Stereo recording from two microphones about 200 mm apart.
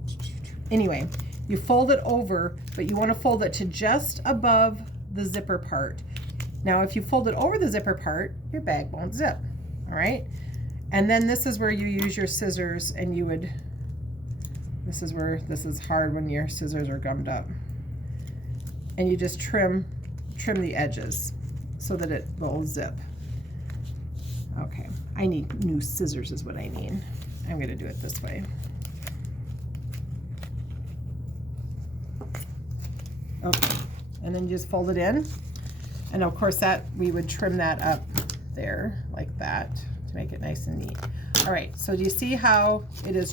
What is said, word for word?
Anyway, you fold it over, but you want to fold it to just above the zipper part. Now, if you fold it over the zipper part, your bag won't zip, all right? And then this is where you use your scissors, and you would, this is where, this is hard when your scissors are gummed up. And you just trim, trim the edges so that it will zip. Okay, I need new scissors is what I need. I'm gonna do it this way. Okay, and then you just fold it in. And of course that, we would trim that up there like that to make it nice and neat. All right, so do you see how it is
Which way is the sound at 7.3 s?
40° left (ahead or behind).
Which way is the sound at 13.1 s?
55° left (ahead or behind).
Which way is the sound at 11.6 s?
55° left (ahead or behind).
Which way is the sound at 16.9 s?
45° left (ahead or behind).